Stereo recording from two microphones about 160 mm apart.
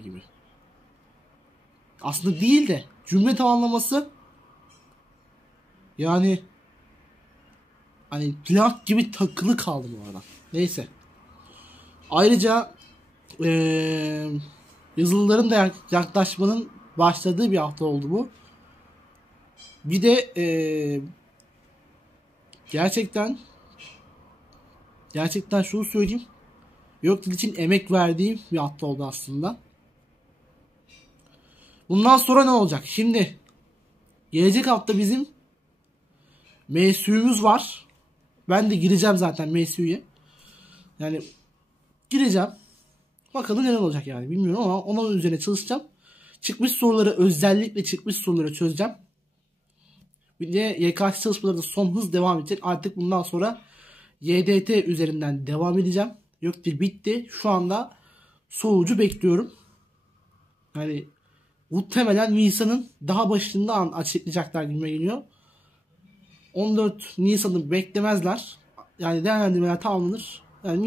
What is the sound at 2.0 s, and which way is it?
Speech, 10° right (ahead or behind).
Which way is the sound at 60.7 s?
10° right (ahead or behind).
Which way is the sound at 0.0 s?
10° right (ahead or behind).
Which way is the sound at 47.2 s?
10° right (ahead or behind).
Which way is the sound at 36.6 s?
10° right (ahead or behind).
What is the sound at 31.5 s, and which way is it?
A man's voice, 10° right (ahead or behind).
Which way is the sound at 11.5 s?
10° right (ahead or behind).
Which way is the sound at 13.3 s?
10° right (ahead or behind).